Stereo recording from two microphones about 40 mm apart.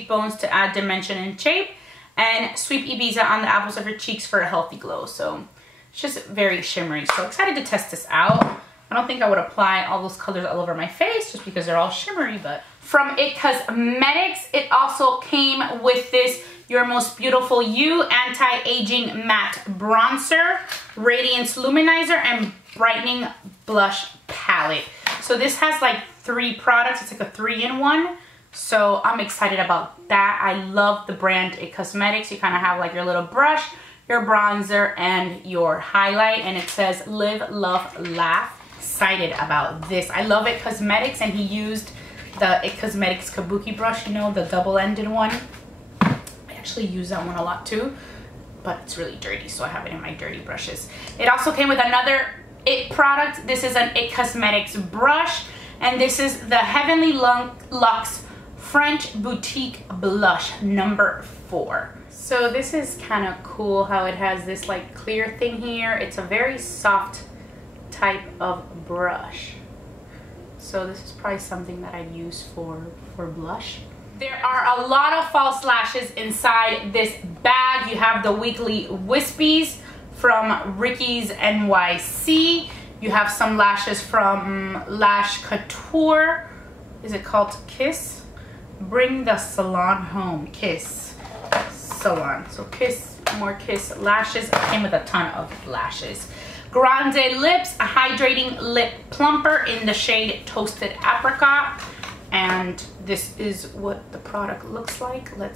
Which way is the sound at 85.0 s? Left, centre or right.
Centre.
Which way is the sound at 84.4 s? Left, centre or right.
Centre.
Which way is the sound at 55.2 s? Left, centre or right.
Centre.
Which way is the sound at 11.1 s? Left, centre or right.
Centre.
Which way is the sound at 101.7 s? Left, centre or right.
Right.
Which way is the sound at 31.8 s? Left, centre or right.
Right.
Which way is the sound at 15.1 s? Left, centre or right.
Centre.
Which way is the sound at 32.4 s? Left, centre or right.
Centre.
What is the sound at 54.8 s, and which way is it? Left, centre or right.
A woman's voice, centre.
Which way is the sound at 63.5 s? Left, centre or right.
Right.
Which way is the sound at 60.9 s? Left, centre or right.
Centre.